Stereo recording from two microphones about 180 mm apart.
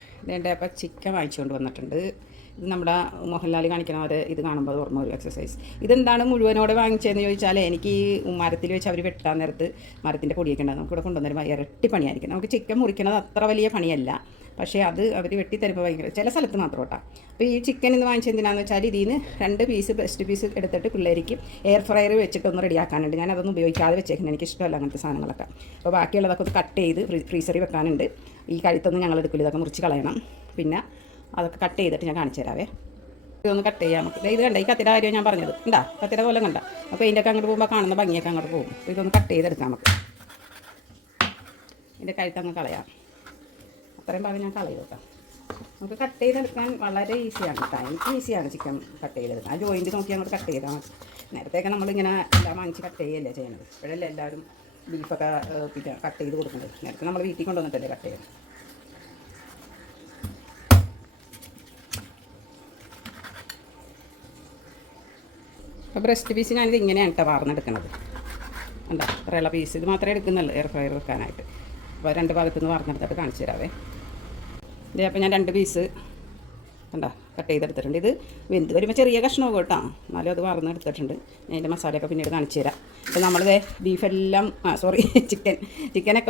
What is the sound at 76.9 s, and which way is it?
Speech, 35° left (ahead or behind).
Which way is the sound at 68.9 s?
45° left (ahead or behind).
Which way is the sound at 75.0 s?
35° left (ahead or behind).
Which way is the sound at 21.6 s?
45° left (ahead or behind).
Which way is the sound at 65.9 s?
50° left (ahead or behind).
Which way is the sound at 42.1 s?
50° left (ahead or behind).